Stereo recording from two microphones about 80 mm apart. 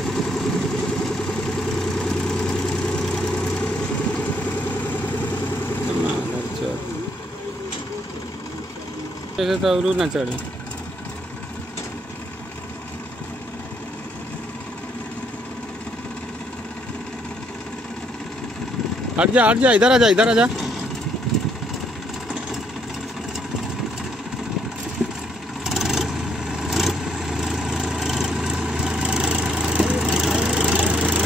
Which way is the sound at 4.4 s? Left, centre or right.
Left.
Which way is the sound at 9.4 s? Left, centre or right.
Centre.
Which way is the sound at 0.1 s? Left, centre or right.
Centre.